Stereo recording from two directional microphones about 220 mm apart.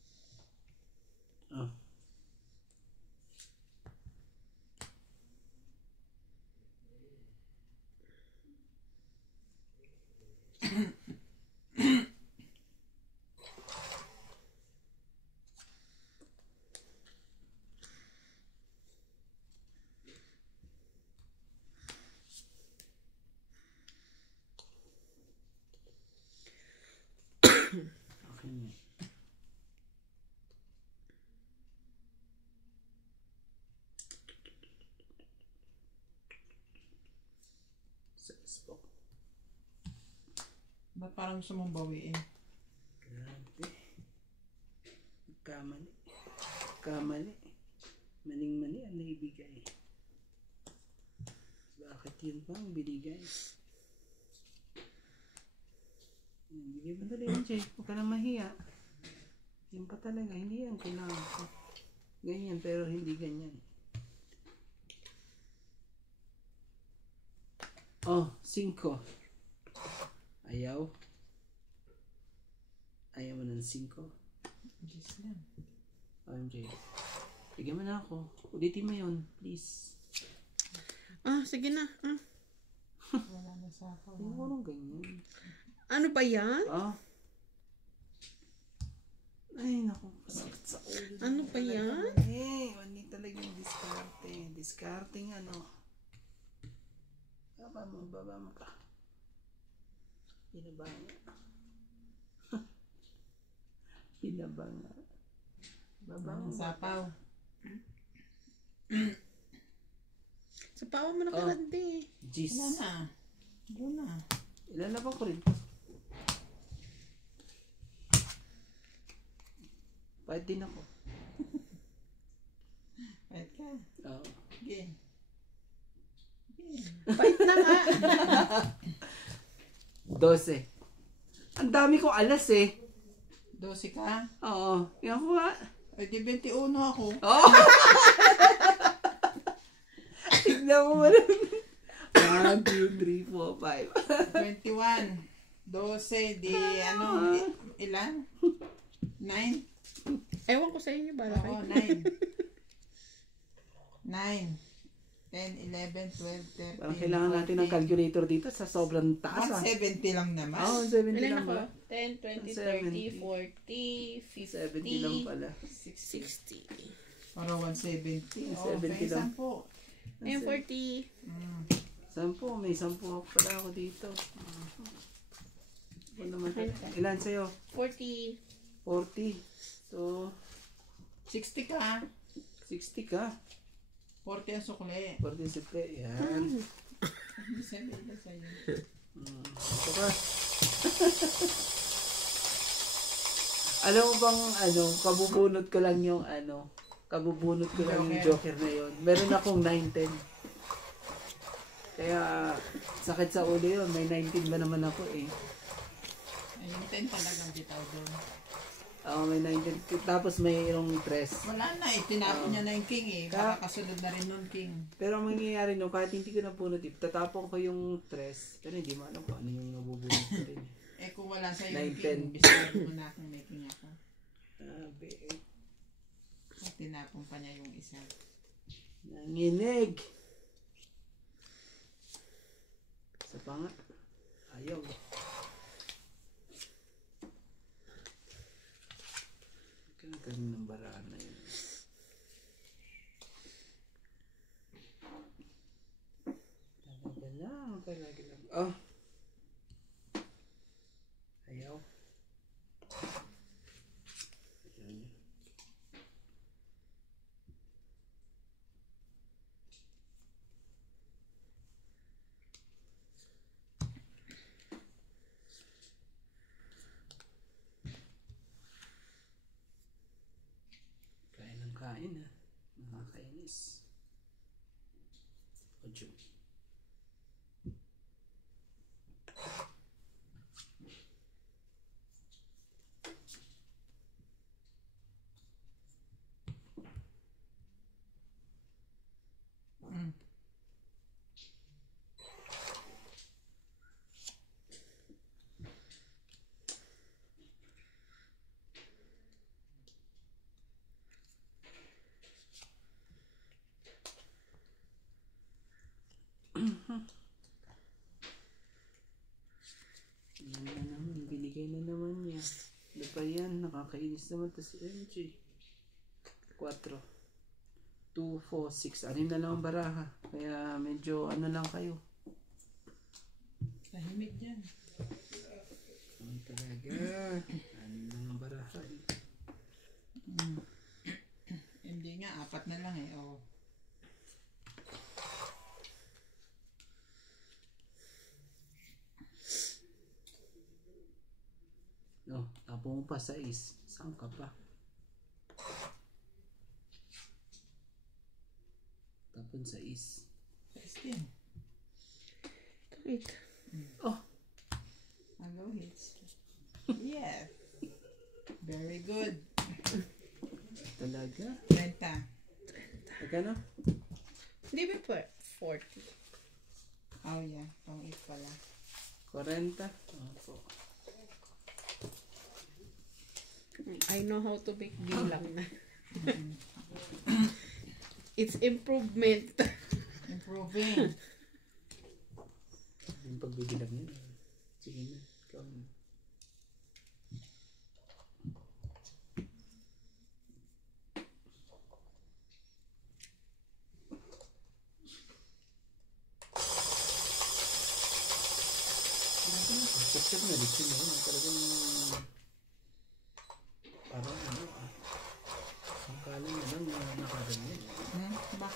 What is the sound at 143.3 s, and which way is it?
Speech, 10° right (ahead or behind).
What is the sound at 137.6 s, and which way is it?
Laughter, 50° right (ahead or behind).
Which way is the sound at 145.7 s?
25° left (ahead or behind).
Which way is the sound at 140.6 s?
10° right (ahead or behind).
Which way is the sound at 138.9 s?
5° right (ahead or behind).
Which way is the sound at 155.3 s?
15° left (ahead or behind).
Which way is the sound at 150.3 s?
50° right (ahead or behind).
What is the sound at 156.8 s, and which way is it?
Speech, 5° right (ahead or behind).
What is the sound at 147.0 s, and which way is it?
Speech, 5° right (ahead or behind).